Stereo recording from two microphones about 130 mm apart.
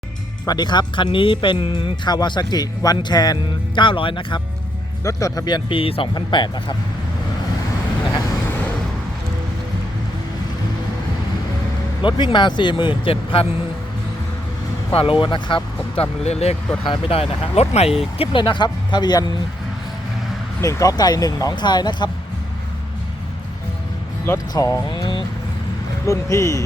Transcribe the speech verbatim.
สวัสดีครับคันนี้เป็น Kawasaki One Can เก้าร้อยนะครับรถจดทะเบียนปีสองพันแปดนะครับนะฮะรถวิ่งมา สี่หมื่นเจ็ดพัน กว่าโลนะครับผมจำเลขตัวท้ายไม่ได้นะฮะรถใหม่กิ๊บเลยนะครับทะเบียนหนึ่งกไก่หนึ่งหนองคายนะครับรถของรุ่นพี่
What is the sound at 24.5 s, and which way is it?
Speech, 30° left (ahead or behind).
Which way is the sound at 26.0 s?
25° left (ahead or behind).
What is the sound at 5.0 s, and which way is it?
Speech, 25° left (ahead or behind).